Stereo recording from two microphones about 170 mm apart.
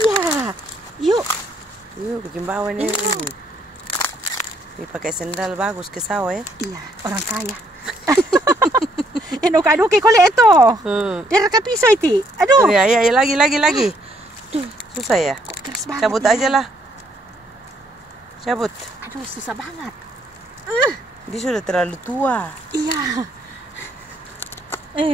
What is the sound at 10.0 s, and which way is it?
Speech, 20° right (ahead or behind).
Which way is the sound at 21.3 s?
Centre (ahead or behind).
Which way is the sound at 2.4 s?
5° right (ahead or behind).